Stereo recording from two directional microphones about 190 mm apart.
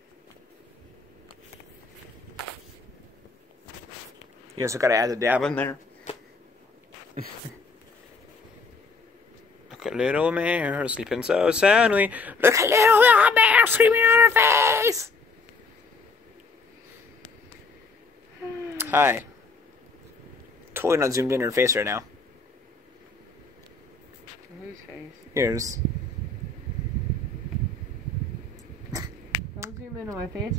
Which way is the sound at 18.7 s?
10° right (ahead or behind).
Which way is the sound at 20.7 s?
15° right (ahead or behind).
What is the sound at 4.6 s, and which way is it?
Speech, 15° right (ahead or behind).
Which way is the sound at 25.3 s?
15° right (ahead or behind).